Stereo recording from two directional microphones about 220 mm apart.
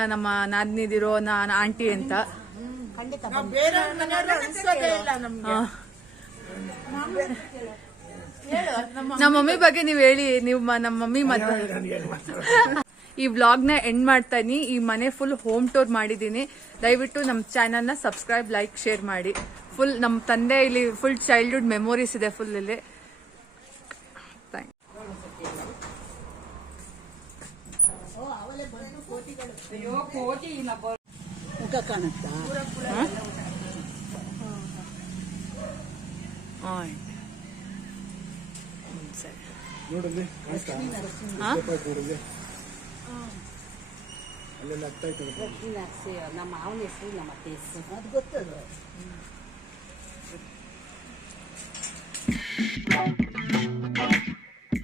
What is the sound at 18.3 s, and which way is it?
A woman's voice, 10° left (ahead or behind).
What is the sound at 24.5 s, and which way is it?
A woman's voice, centre (ahead or behind).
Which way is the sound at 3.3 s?
25° right (ahead or behind).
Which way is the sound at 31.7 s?
25° right (ahead or behind).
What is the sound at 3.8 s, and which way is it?
A woman's voice, centre (ahead or behind).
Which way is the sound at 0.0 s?
5° left (ahead or behind).